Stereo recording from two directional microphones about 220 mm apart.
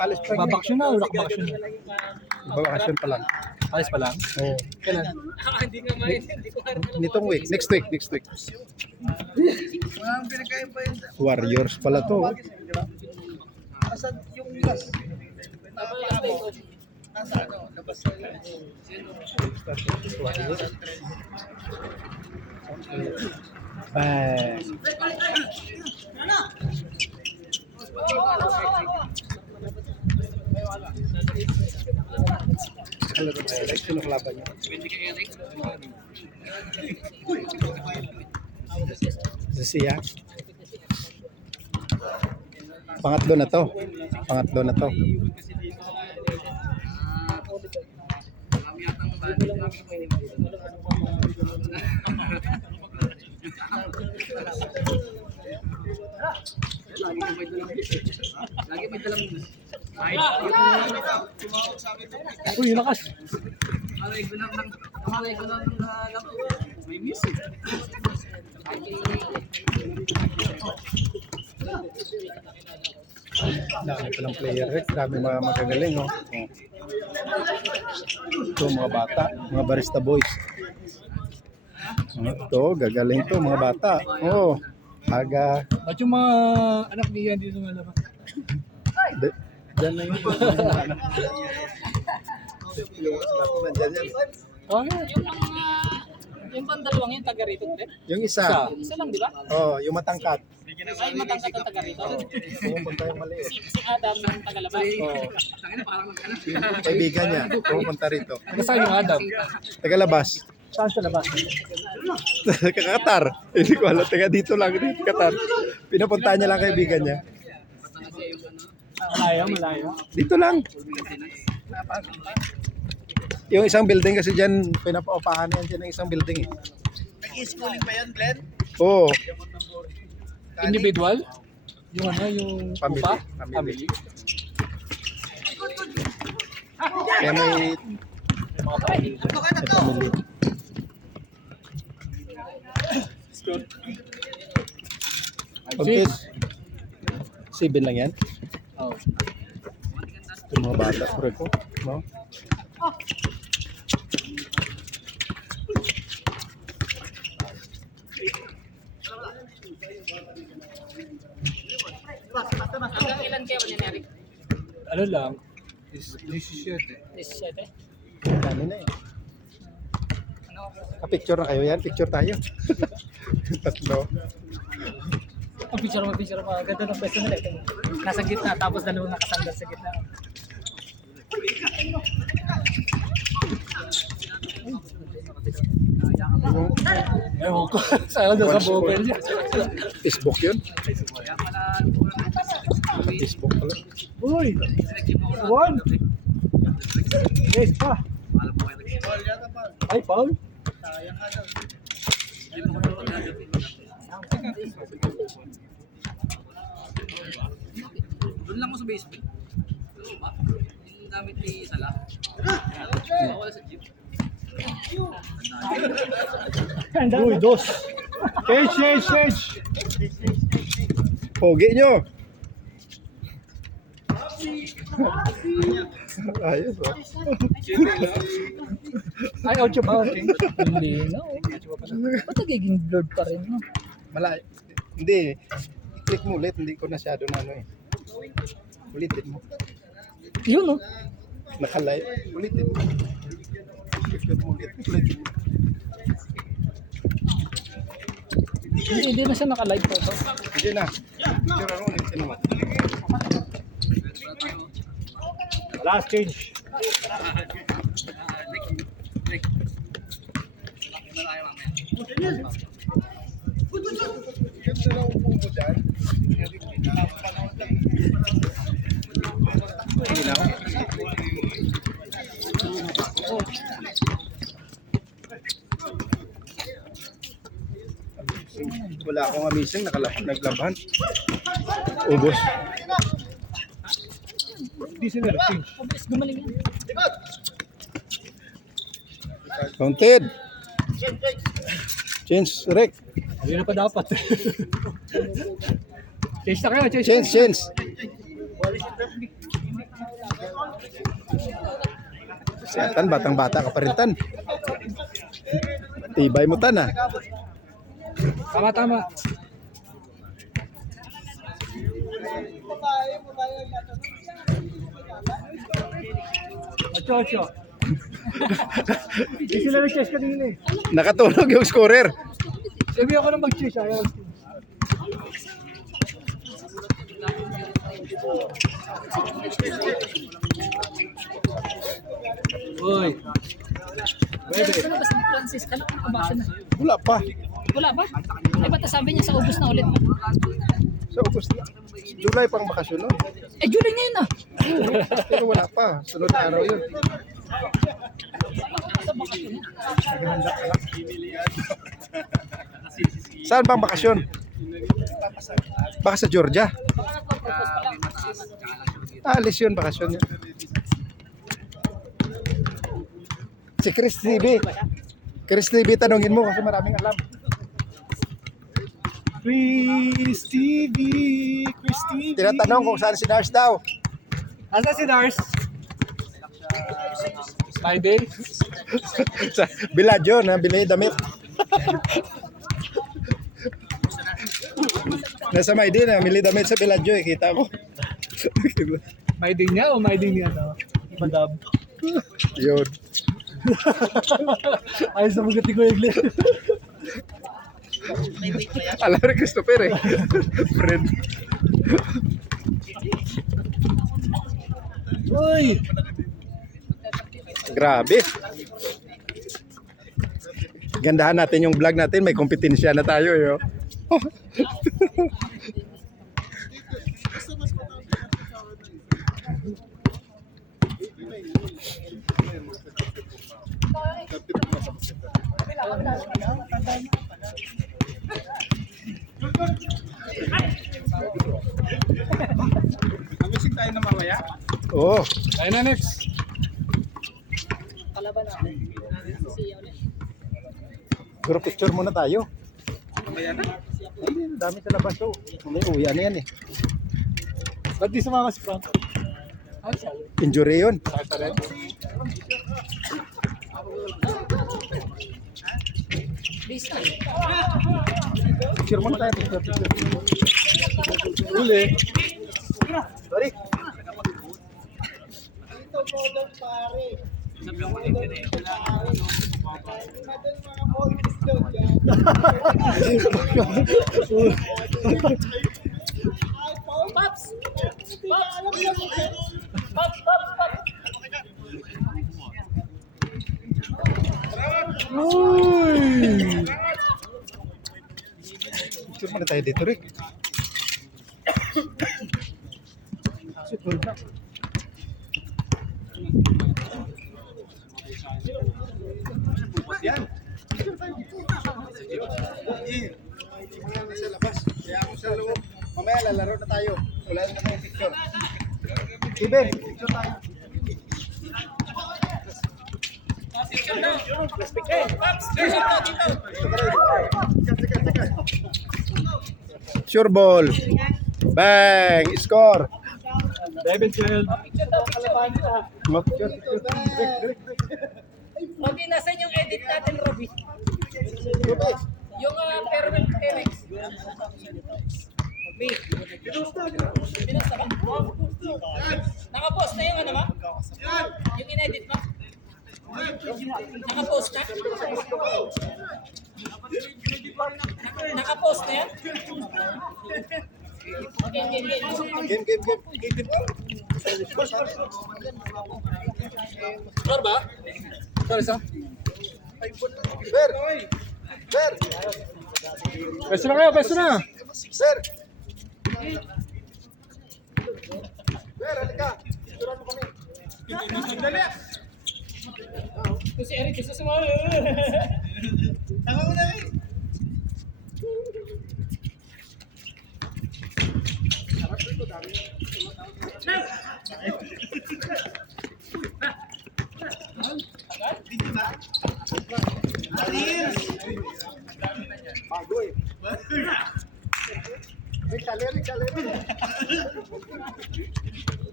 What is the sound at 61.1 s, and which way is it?
Speech, 50° right (ahead or behind).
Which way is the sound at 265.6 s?
45° right (ahead or behind).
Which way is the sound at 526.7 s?
35° right (ahead or behind).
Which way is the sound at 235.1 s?
35° right (ahead or behind).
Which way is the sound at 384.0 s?
50° left (ahead or behind).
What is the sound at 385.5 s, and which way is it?
Speech, 45° left (ahead or behind).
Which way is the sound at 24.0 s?
35° right (ahead or behind).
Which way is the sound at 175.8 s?
20° right (ahead or behind).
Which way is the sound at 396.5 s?
20° left (ahead or behind).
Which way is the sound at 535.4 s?
20° left (ahead or behind).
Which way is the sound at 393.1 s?
10° left (ahead or behind).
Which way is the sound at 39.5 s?
45° right (ahead or behind).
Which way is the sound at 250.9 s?
50° left (ahead or behind).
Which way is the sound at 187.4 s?
20° right (ahead or behind).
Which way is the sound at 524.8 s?
40° left (ahead or behind).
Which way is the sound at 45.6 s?
50° right (ahead or behind).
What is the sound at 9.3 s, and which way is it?
Speech, 50° right (ahead or behind).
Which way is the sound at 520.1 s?
10° right (ahead or behind).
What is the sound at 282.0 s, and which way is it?
Speech, 5° right (ahead or behind).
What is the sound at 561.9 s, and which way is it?
Speech, 20° right (ahead or behind).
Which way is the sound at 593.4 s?
35° left (ahead or behind).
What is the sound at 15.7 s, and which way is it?
Speech, 30° right (ahead or behind).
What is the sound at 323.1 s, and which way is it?
Speech, 40° right (ahead or behind).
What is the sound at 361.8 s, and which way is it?
Basketball bounce, 50° left (ahead or behind).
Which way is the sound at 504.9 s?
45° left (ahead or behind).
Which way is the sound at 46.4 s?
50° right (ahead or behind).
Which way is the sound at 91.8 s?
20° left (ahead or behind).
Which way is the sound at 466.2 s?
30° right (ahead or behind).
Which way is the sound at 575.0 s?
35° left (ahead or behind).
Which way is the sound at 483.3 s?
50° right (ahead or behind).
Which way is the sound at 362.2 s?
50° left (ahead or behind).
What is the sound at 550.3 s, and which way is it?
Speech, 10° left (ahead or behind).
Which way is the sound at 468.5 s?
30° left (ahead or behind).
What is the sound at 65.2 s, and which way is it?
Speech, 20° left (ahead or behind).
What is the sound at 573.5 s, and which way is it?
Speech, 35° left (ahead or behind).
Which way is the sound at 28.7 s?
40° left (ahead or behind).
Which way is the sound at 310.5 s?
50° right (ahead or behind).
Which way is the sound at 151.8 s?
45° right (ahead or behind).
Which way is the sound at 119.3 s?
25° right (ahead or behind).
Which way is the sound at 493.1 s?
10° right (ahead or behind).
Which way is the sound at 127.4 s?
35° left (ahead or behind).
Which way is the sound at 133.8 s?
15° right (ahead or behind).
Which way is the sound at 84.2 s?
15° right (ahead or behind).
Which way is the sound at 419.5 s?
15° right (ahead or behind).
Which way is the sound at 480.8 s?
40° right (ahead or behind).